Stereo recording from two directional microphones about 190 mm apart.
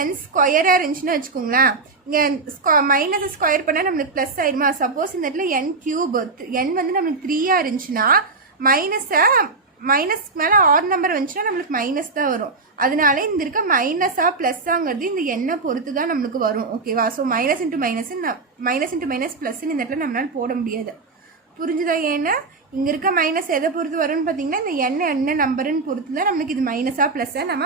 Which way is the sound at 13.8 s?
45° right (ahead or behind).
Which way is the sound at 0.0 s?
45° right (ahead or behind).